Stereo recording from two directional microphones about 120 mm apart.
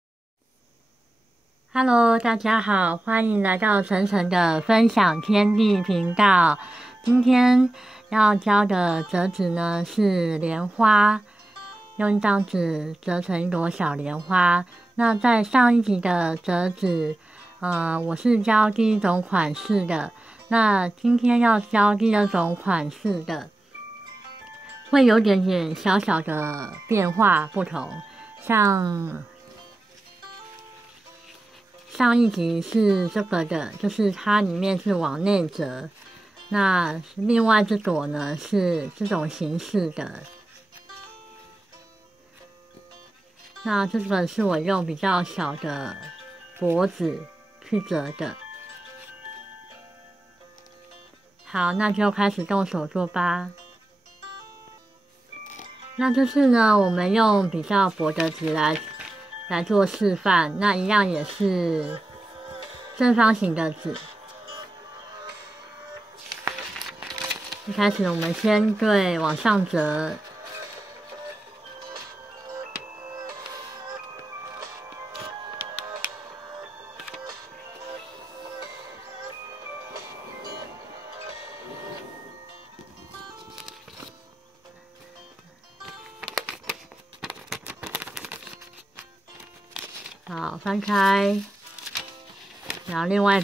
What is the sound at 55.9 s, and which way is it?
Speech, 5° right (ahead or behind).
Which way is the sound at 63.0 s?
5° right (ahead or behind).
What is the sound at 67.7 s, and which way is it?
Speech, centre (ahead or behind).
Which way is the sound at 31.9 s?
5° right (ahead or behind).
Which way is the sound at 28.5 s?
25° right (ahead or behind).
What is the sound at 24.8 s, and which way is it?
Speech, centre (ahead or behind).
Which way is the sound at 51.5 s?
10° right (ahead or behind).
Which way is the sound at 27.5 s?
5° right (ahead or behind).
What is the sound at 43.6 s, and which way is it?
Speech, 5° right (ahead or behind).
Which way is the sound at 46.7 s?
5° right (ahead or behind).